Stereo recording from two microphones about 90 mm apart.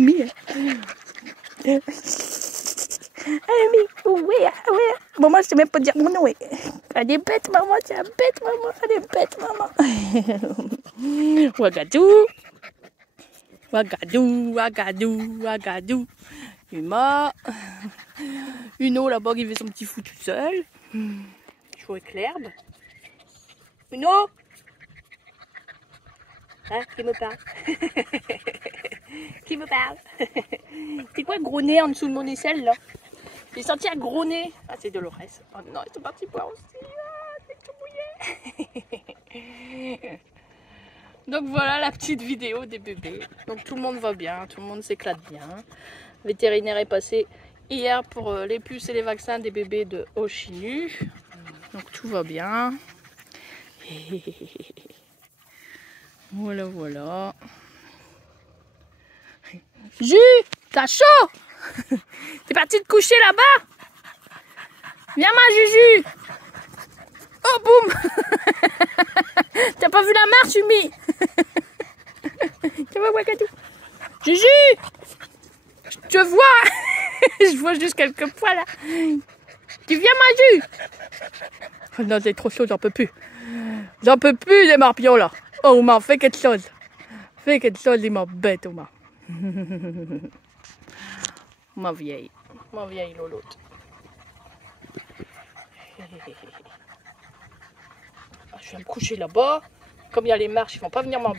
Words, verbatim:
Mia. Ami, ouais, ouais. Maman, je sais même pas dire mon nom. Elle est bête, maman. Tu es bête, maman. Elle est bête, maman. Ouagadou. Ouagadou, Ouagadou, Ouagadou. Uma. Une eau là-bas qui fait son petit fou tout seul. Je vois avec l'herbe. Une eau. Hein, qui me parle? Qui me parle? C'est quoi gros nez en dessous de mon aisselle là? J'ai senti un gros nez. Ah, c'est Dolores. Oh non, ils sont partis boire aussi. Ah, c'est tout mouillé. Donc voilà la petite vidéo des bébés. Donc tout le monde va bien, tout le monde s'éclate bien. Le vétérinaire est passé hier pour les puces et les vaccins des bébés de Oshinu. Donc tout va bien. Voilà, voilà. Jus, t'as chaud? T'es parti te coucher là-bas? Viens ma Juju. Oh boum. T'as pas vu la marche, Umi? Tu vois Ouagadou? Juju, je te vois. Je vois juste quelques poils là. Tu viens ma Juju? Oh non, c'est trop chaud, j'en peux plus. J'en peux plus les morpions là. Oh Ouma, fais quelque chose. Fais quelque chose, il m'embête Ouma. Ma vieille, ma vieille lolote. Je vais me coucher là-bas. Comme il y a les marches, ils vont pas venir m'embêter.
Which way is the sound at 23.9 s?
20° right (ahead or behind).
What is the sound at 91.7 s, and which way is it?
Speech, 5° left (ahead or behind).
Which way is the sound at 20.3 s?
15° right (ahead or behind).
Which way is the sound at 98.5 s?
Centre (ahead or behind).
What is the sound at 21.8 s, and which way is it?
Speech, 15° right (ahead or behind).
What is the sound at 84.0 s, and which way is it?
Speech, 5° left (ahead or behind).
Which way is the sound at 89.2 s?
25° left (ahead or behind).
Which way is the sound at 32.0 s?
Centre (ahead or behind).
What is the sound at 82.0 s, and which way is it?
Speech, 5° left (ahead or behind).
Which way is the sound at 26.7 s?
20° right (ahead or behind).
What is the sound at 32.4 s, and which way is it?
Speech, 10° right (ahead or behind).